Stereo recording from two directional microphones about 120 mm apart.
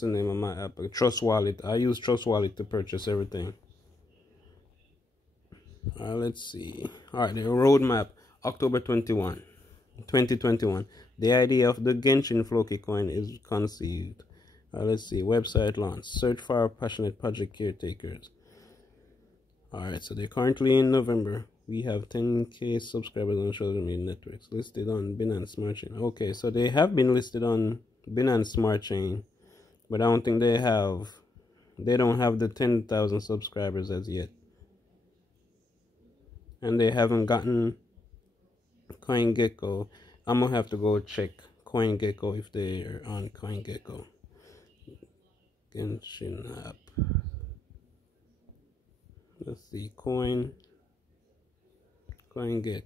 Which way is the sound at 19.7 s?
40° left (ahead or behind).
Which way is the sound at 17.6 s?
40° left (ahead or behind).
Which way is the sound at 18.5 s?
25° left (ahead or behind).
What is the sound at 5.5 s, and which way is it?
Speech, 40° left (ahead or behind).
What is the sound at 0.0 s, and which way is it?
Speech, 25° left (ahead or behind).